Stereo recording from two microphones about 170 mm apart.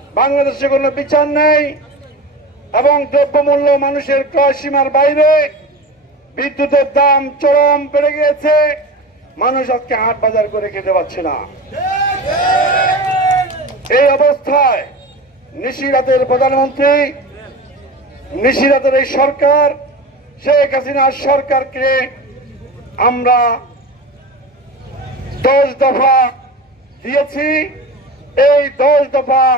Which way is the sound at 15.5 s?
60° left (ahead or behind).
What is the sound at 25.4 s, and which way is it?
Speech, 60° left (ahead or behind).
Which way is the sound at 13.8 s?
55° left (ahead or behind).